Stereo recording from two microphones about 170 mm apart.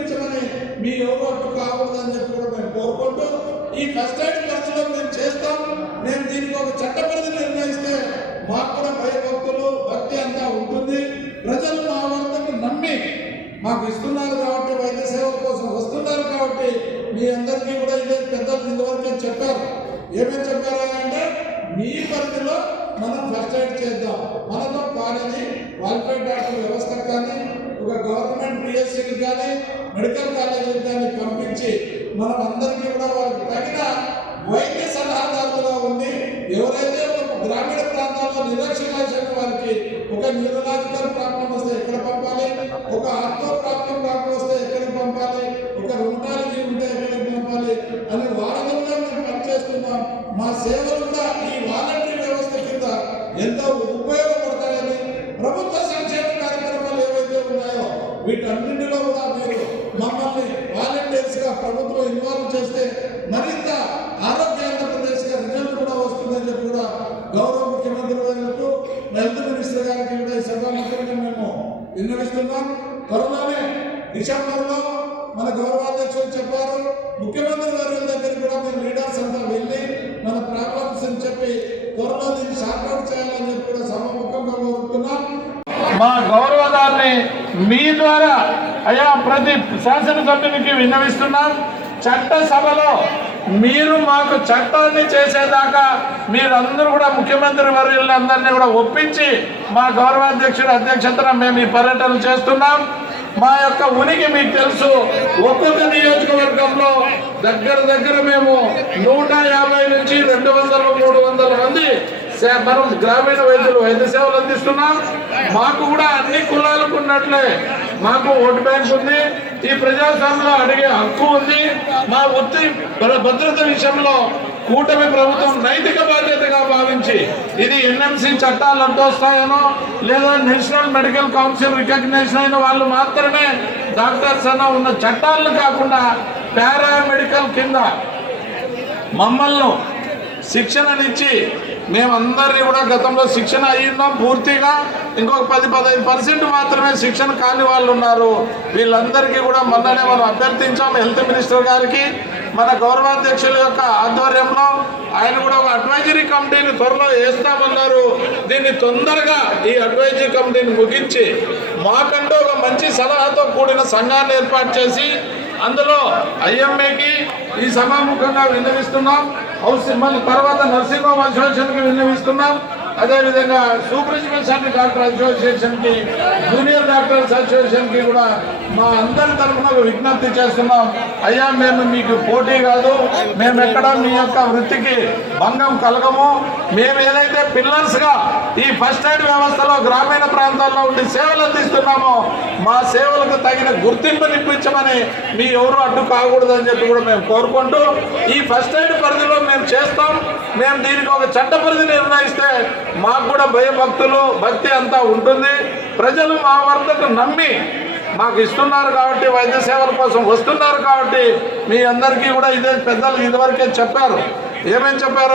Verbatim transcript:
మీ ఎవరు అడ్డు కాకూడదని చెప్పి కూడా మేము కోరుకుంటూ ఈ ఫస్ట్ ఎయిడ్ ఖర్చులో మేము చేస్తాం. నేను దీనికి ఒక చట్టపరిధి నిర్ణయిస్తే మాకు కూడా భయభక్తులు భక్తి అంతా ఉంటుంది. ప్రజలు మా వద్దకు నమ్మి మాకు ఇస్తున్నారు కాబట్టి, వైద్య సేవల కోసం వస్తున్నారు కాబట్టి మీ అందరికీ కూడా ఇదే పెద్దలు ఇంతవరకే చెప్పారు. ఏమేమి చెప్పారా అంటే మీ పరిధిలో మనం ఫస్ట్ ఎయిడ్ చేద్దాం. మనతో కాలేజీ క్వాలిఫైడ్ డాక్టర్ వ్యవస్థ కానీ ఒక గవర్నమెంట్ పిఎస్సీకి కానీ మెడికల్ కాలేజీకి కానీ పంపించి మనం అందరికీ కూడా వాళ్ళకి తగిన వైద్య సలహాదారులుగా ఉండి ఎవరైతే ఒక గ్రామీణ ప్రాంతాల్లో నిరక్షరాస్యమైన వారికి ఒక న్యూరలాజికల్ ప్రాబ్లం వస్తే ఎక్కడ పంపాలి, ఒక ఆర్థో ప్రాబ్లం ప్రాబ్లం వస్తే ఎక్కడికి పంపాలి, ఒక రుమటాలజీ ఉంటే ఎక్కడికి పంపాలి అని వారంగా మేము పనిచేస్తున్నాం. మా సేవలు కూడా ఈ వాలంటరీ వ్యవస్థ కింద ఎంతో ఉపయోగపడతాయని ప్రభుత్వ సంక్షేమ కార్యక్రమాలు ఏవైతే ఉన్నాయో వీటన్నింటిలో కూడా మీరు మమ్మల్ని వాలంటీర్స్గా ప్రభుత్వం ఇన్వాల్వ్ చేస్తే మరింత ఆరోగ్య ఆంధ్రప్రదేశ్గా రిజల్ట్ కూడా వస్తుందని చెప్పి కూడా గౌరవ ముఖ్యమంత్రి గారికి హెల్త్ మినిస్టర్ గారికి కూడా ఈ సభాముఖంగా మేము విన్నవిస్తున్నాం. త్వరలోనే డిసెంబర్లో మన గౌరవాధ్యక్షులు చెప్పారు, ముఖ్యమంత్రి గారి దగ్గరికి కూడా మేము లీడర్స్ అంతా వెళ్ళి మన ప్రాబ్లమ్స్ అని చెప్పి త్వరలో దీన్ని షార్ట్అవుట్ చేయాలని చెప్పి కూడా సభాముఖంగా కోరుతున్నాం. మా గౌరవదాన్ని మీ ద్వారా అయ్యా ప్రతి శాసనసభ్యునికి విన్నవిస్తున్నాం. చట్టసభలో మీరు మాకు చట్టాన్ని చేసేదాకా మీరందరూ కూడా ముఖ్యమంత్రి వర్యుల్ని అందరినీ కూడా ఒప్పించి మా గౌరవాధ్యక్షుడు అధ్యక్షతన మేము ఈ పర్యటన చేస్తున్నాం. మా యొక్క ఉనికి మీకు తెలుసు. ఒక్కొక్క నియోజకవర్గంలో దగ్గర దగ్గర మేము నూట యాభై నుంచి రెండు వందల మూడు వందల మంది మనం గ్రామీణ వైద్యులు వైద్య సేవలు అందిస్తున్నాం. మాకు కూడా అన్ని కులాలకు ఉన్నట్లే మాకు ఓటు బ్యాంక్ ఉంది. ఈ ప్రజాస్వామ్యంలో అడిగే హక్కు ఉంది. మా వృత్తి భద్రత విషయంలో కూటమి ప్రభుత్వం నైతిక బాధ్యతగా భావించి ఇది ఎన్ఎంసీ చట్టాలు అంటూ వస్తాయనో లేదా నేషనల్ మెడికల్ కౌన్సిల్ రికగ్నైజేషన్ అయిన వాళ్ళు మాత్రమే డాక్టర్స్ అన్న ఉన్న చట్టాలను కాకుండా పారామెడికల్ కింద మమ్మల్ని శిక్షణనిచ్చి మేమందరినీ కూడా గతంలో శిక్షణ అయ్యిందాం పూర్తిగా. ఇంకొక పది పదహైదు పర్సెంట్ మాత్రమే శిక్షణ కాని వాళ్ళు ఉన్నారు. వీళ్ళందరికీ కూడా మొన్ననే మనం అభ్యర్థించాం హెల్త్ మినిస్టర్ గారికి. మన గౌరవాధ్యక్షుల యొక్క ఆధ్వర్యంలో ఆయన కూడా ఒక అడ్వైజరీ కమిటీని త్వరలో వేస్తామన్నారు. దీన్ని తొందరగా ఈ అడ్వైజరీ కమిటీని ముగించి మాకంటూ ఒక మంచి సలహాతో కూడిన సంఘాన్ని ఏర్పాటు చేసి అందులో ఐఎంఏకి ఈ సభాముఖంగా విన్నవిస్తున్నాం. హౌస్ మళ్ళీ తర్వాత నర్సింగ్ హోమ్ అసోసియేషన్కి విన్నవిస్తున్నాం. అదేవిధంగా super speciality doctor అసోసియేషన్కి, junior doctors అసోసియేషన్కి కూడా మా అందరి తరఫున విజ్ఞప్తి చేస్తున్నాం. అయ్యా మేము మీకు పోటీ కాదు, మేము ఎక్కడ మీ యొక్క వృత్తికి భంగం కలగము. మేము ఏదైతే పిల్లర్స్గా ఈ ఫస్ట్ ఎయిడ్ వ్యవస్థలో గ్రామీణ ప్రాంతాల్లో ఉండి సేవలు అందిస్తున్నామో మా సేవలకు తగిన గుర్తింపునిప్పించమని మీ ఎవరు అడ్డు కాకూడదని చెప్పి కూడా మేము కోరుకుంటూ ఈ ఫస్ట్ ఎయిడ్ పరిధిలో మేము చేస్తాం. మేము దీనికి ఒక చట్ట పరిధి నిర్ణయిస్తే మాకు కూడా భయభక్తులు భక్తి అంతా ఉంటుంది. ప్రజలు మా వద్దకు నమ్మి మాకు ఇస్తున్నారు కాబట్టి, వైద్య సేవల కోసం వస్తున్నారు కాబట్టి మీ అందరికీ కూడా ఇదే పెద్దలు ఇదివరకే చెప్పారు. ఏమేమి చెప్పారు?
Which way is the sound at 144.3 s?
25° left (ahead or behind).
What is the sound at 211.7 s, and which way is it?
A man's voice, 10° left (ahead or behind).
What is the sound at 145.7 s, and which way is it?
A man's voice, 25° left (ahead or behind).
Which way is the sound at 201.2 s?
10° left (ahead or behind).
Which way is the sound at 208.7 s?
10° left (ahead or behind).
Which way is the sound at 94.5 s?
20° left (ahead or behind).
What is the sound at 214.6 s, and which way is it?
A man's voice, 25° left (ahead or behind).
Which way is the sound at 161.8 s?
75° left (ahead or behind).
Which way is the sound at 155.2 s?
35° left (ahead or behind).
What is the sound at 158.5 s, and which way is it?
A man's voice, 85° left.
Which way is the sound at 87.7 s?
5° left (ahead or behind).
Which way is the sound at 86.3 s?
5° left (ahead or behind).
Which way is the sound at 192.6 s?
20° left (ahead or behind).